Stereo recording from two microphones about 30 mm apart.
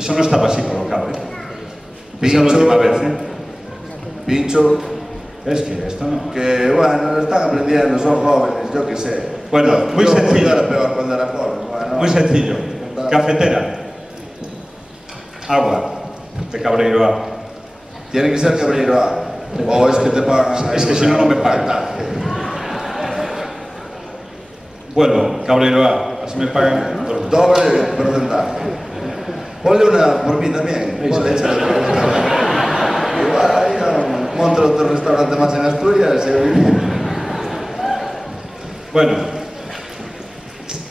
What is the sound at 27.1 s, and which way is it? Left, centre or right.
A man's voice, right.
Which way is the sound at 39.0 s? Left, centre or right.
Centre.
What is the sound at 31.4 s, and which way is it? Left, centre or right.
A man's voice, centre.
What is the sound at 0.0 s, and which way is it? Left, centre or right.
A man's voice, centre.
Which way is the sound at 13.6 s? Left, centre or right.
Centre.